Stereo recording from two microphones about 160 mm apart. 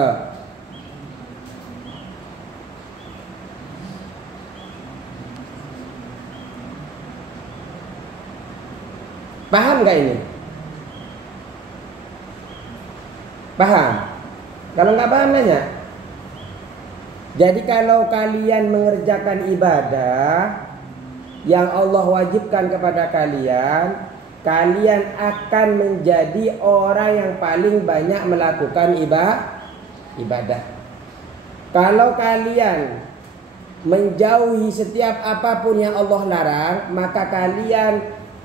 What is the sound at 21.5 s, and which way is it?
A woman's voice, 35° right (ahead or behind).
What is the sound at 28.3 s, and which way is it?
A woman's voice, 35° right (ahead or behind).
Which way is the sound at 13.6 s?
35° right (ahead or behind).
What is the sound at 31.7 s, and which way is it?
A woman's voice, 40° right (ahead or behind).